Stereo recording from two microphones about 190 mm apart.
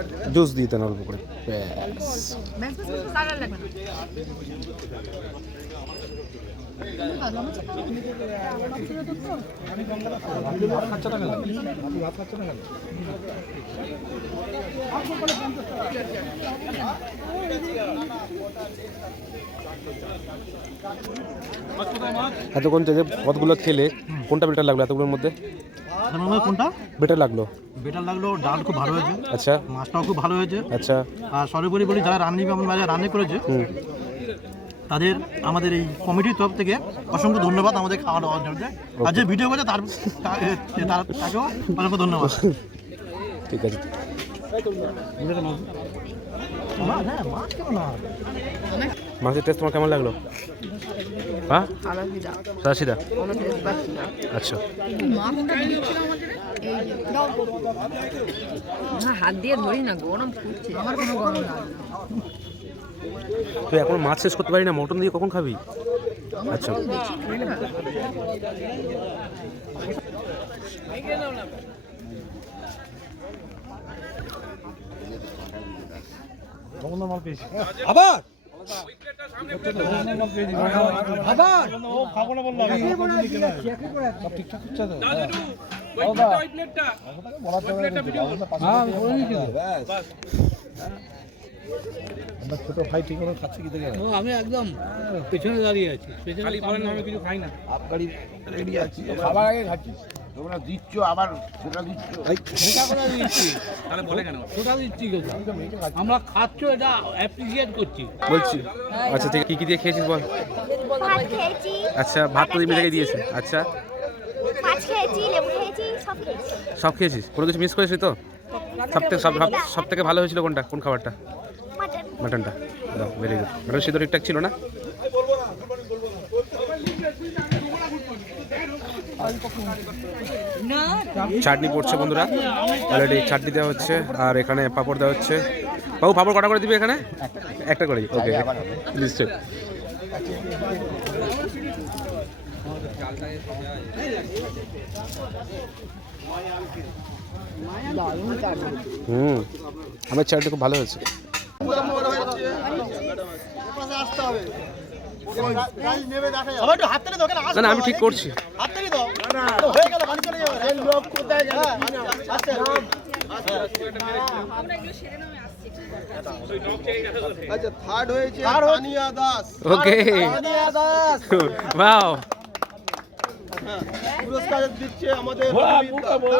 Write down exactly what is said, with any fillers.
Juice দিয়ে দেন অল্প করে, এতক্ষণ থেকে পদগুলো খেলে কোনটা বেটার লাগলো এতগুলোর মধ্যে? কোনটা বেটার লাগলো? বেটার লাগলো ডাল খুব ভালো হয়েছে, আচ্ছা মাছটাও খুব ভালো হয়েছে, আচ্ছা। আর সর্বোপরি বলি যারা রান্নি এমন বাজার রান্না করেছে তাদের আমাদের এই কমিটির তরফ থেকে অসংখ্য ধন্যবাদ আমাদের খাওয়া দাওয়ার জন্য। আর যে ভিডিও করেছে তার তাকেও অসংখ্য ধন্যবাদ। ঠিক আছে, মাছের টেস্ট তোমার কেমন লাগলো? হ্যাঁ সাদা আচ্ছা, হাত দিয়ে ধরি না, গরম করছে। আমার কোনো গরম না, তুই এখন মাছ শেষ করতে পারি না, মটন দিয়ে কখন খাবি? আচ্ছা আবার আবার খাবো না বললাম, সব ঠিকঠাক হচ্ছে তো? আমরা ছোট ভাই ঠিক মতো খাচ্ছি কি দেখে? আমি একদম পেছনে দাঁড়িয়ে আছি, পেছনে বলেন আমি কিছু খাই না, আপগাড়ি রেডি আছি, খাবার আগে খাচ্ছি। তোমরা দিচ্ছ আবার সেটা দিচ্ছ, এটা করে দিচ্ছি তাহলে বলে কেন সেটা দিচ্ছি? আমরা খাচ্ছ এটা অ্যাপ্রিশিয়েট করছি বলছি। আচ্ছা ঠিক, কি কি দিয়ে খেয়েছিস বল? ভাত খেয়েছি। আচ্ছা ভাত তো দিবি থেকে দিয়েছে, আচ্ছা মাছ খেয়েছি, লেবু খেয়েছি, সব খেয়েছি। সব খেয়েছিস? কোনো কিছু মিস করেছিস তো? সব থেকে সব সব থেকে ভালো হয়েছিল কোনটা, কোন খাবারটা? মাটনটা। Very good. মাটন সিদ্ধ ঠিকঠাক ছিল না? চাটনি পড়ছে বন্ধুরা, অলরেডি চাটনি দেওয়া হচ্ছে, আর এখানে পাঁপড় দেওয়া হচ্ছে। বাবু পাঁপড় কটা করে দিবি এখানে? একটা করেই, ওকে নিশ্চয়। হুম আমার চাটনি খুব ভালো হয়েছে। না আমি ঠিক করছি। ওকে ওয়াও পুরস্কার দিচ্ছে আমাদের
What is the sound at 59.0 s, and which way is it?
Speech, 55° right (ahead or behind).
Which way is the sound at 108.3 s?
10° right (ahead or behind).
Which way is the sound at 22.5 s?
20° right (ahead or behind).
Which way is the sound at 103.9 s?
65° right (ahead or behind).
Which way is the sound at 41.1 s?
25° right (ahead or behind).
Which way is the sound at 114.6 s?
5° right (ahead or behind).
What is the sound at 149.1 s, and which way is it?
Speech, 20° right (ahead or behind).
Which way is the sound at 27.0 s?
20° right (ahead or behind).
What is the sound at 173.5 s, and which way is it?
Chop, centre (ahead or behind).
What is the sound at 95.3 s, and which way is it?
A man's voice, 70° right (ahead or behind).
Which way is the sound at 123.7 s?
5° right (ahead or behind).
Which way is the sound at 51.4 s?
5° right (ahead or behind).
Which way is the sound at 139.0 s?
20° right (ahead or behind).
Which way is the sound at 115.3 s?
5° right (ahead or behind).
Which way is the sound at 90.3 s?
35° right (ahead or behind).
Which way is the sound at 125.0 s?
60° left (ahead or behind).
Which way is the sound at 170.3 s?
20° right (ahead or behind).